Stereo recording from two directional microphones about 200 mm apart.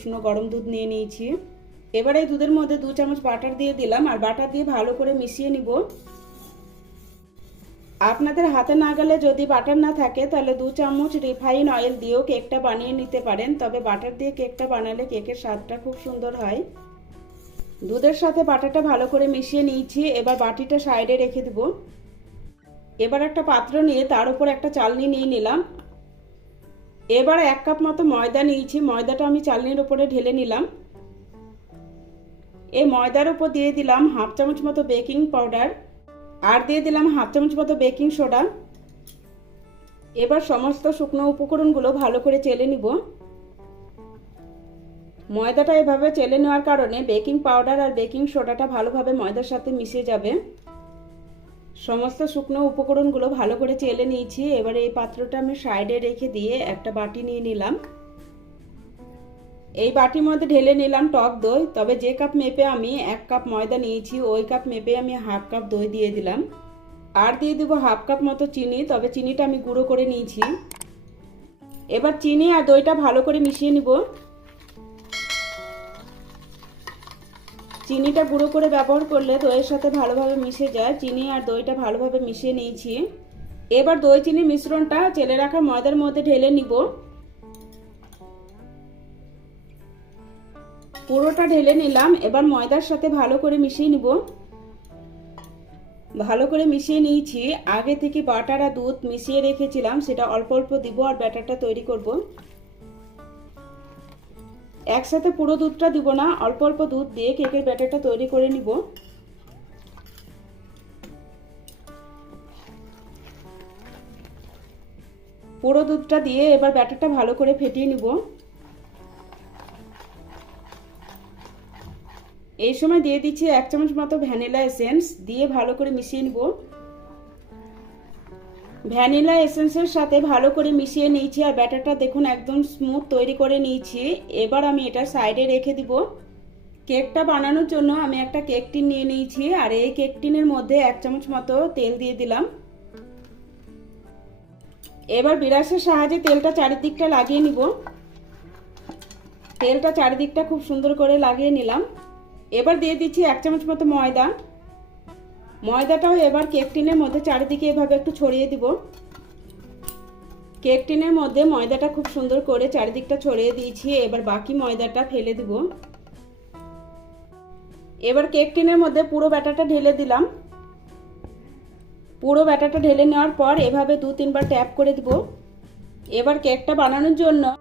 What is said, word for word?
উষ্ণ গরম দুধ নিয়ে নিয়েছি। এবারে এই দুধের মধ্যে দু চামচ বাটার দিয়ে দিলাম আর বাটার দিয়ে ভালো করে মিশিয়ে নিব। আপনাদের হাতে না গেলে যদি বাটার না থাকে তাহলে দু চামচ রিফাইন অয়েল দিয়েও কেকটা বানিয়ে নিতে পারেন, তবে বাটার দিয়ে কেকটা বানালে কেকের স্বাদটা খুব সুন্দর হয়। দুধের সাথে বাটারটা ভালো করে মিশিয়ে নিয়েছি। এবার বাটিটা সাইডে রেখে দেব। এবার একটা পাত্র নিয়ে তার উপর একটা চালনি নিয়ে নিলাম। এবার এক কাপ মতো ময়দা নিয়েছি, ময়দাটা আমি চালনির উপরে ঢেলে নিলাম। এই ময়দার উপর দিয়ে দিলাম হাফ চামচ মতো বেকিং পাউডার আর দিয়ে দিলাম হাফ চামচ মতো বেকিং সোডা। এবার সমস্ত শুকনো উপকরণগুলো ভালো করে চেলে নিব। ময়দাটা এভাবে চেলে নেওয়ার কারণে বেকিং পাউডার আর বেকিং সোডাটা ভালোভাবে ময়দার সাথে মিশে যাবে। সমস্ত শুকনো উপকরণগুলো ভালো করে চেলে নিয়েছি। এবারে এই পাত্রটা আমি সাইডে রেখে দিয়ে একটা বাটি নিয়ে নিলাম। এই বাটির মধ্যে ঢেলে নিলাম টক দই, তবে যে কাপ মেপে আমি এক কাপ ময়দা নিয়েছি ওই কাপ মেপে আমি হাফ কাপ দই দিয়ে দিলাম। আর দিয়ে দেবো হাফ কাপ মতো চিনি, তবে চিনিটা আমি গুঁড়ো করে নিয়েছি। এবার চিনি আর দইটা ভালো করে মিশিয়ে নিব। চিনিটা গুঁড়ো করে ব্যবহার করলে দইয়ের সাথে ভালোভাবে মিশে যায়। চিনি আর দইটা ভালোভাবে মিশিয়ে নিয়েছি। এবার দই চিনি মিশ্রণটা চেলে রাখা ময়দার মধ্যে ঢেলে নিব। পুরোটা ঢেলে নিলাম। এবার ময়দার সাথে ভালো করে মিশিয়ে নিব। ভালো করে মিশিয়ে নিয়েছি। আগে থেকে বাটার আর দুধ মিশিয়ে রেখেছিলাম, সেটা অল্প অল্প দিব আর ব্যাটারটা তৈরি করব। একসাথে পুরো দুধটা দিব না, অল্প অল্প দুধ দিয়ে কেকের ব্যাটারটা তৈরি করে নিব। পুরো দুধটা দিয়ে এবার ব্যাটারটা ভালো করে ফেটিয়ে নিব। এই সময় দিয়ে দিচ্ছি এক চামচ মতো ভ্যানিলা এসেন্স, দিয়ে ভালো করে মিশিয়ে নিব। ভ্যানিলা এসেন্সের সাথে ভালো করে মিশিয়ে নিয়েছি আর ব্যাটারটা দেখুন একদম স্মুথ তৈরি করে নিয়েছি। এবার আমি এটা সাইডে রেখে দিব। কেকটা বানানোর জন্য আমি একটা কেক টিন নিয়ে নিয়েছি আর এই কেক টিনের মধ্যে এক চামচ মতো তেল দিয়ে দিলাম। এবার বিরাসের সাহায্যে তেলটা চারিদিকটা লাগিয়ে নিব। তেলটা চারিদিকটা খুব সুন্দর করে লাগিয়ে নিলাম। এবার দিয়ে দিচ্ছি এক চামচ মতো ময়দা। ময়দাটাও এবার কেক টিনের মধ্যে চারিদিকে এভাবে একটু ছড়িয়ে দিব। কেক টিনের মধ্যে ময়দাটা খুব সুন্দর করে চারিদিকটা ছড়িয়ে দিয়েছি। এবার বাকি ময়দাটা ফেলে দিব। এবার কেক টিনের মধ্যে পুরো ব্যাটারটা ঢেলে দিলাম। পুরো ব্যাটারটা ঢেলে নেওয়ার পর এভাবে দু তিনবার ট্যাপ করে দিব। এবার কেকটা বানানোর জন্য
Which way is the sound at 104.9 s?
35° right (ahead or behind).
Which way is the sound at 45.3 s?
30° right (ahead or behind).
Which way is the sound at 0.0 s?
40° right (ahead or behind).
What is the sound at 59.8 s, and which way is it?
A woman's voice, 40° right (ahead or behind).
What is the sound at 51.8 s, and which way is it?
A woman's voice, 40° right (ahead or behind).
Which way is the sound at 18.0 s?
40° right (ahead or behind).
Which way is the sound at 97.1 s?
40° right (ahead or behind).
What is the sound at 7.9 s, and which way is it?
A woman's voice, 40° right (ahead or behind).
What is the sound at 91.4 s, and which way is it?
A woman's voice, 45° right (ahead or behind).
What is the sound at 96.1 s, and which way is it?
A woman's voice, 35° right (ahead or behind).